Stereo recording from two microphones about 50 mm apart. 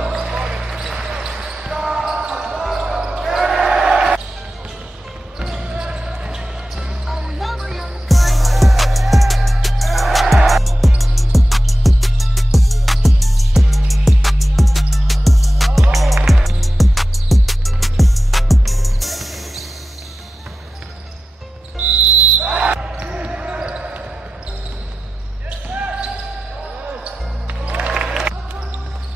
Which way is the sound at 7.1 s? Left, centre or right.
Centre.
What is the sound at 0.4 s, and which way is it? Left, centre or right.
Basketball bounce, centre.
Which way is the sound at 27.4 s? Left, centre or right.
Right.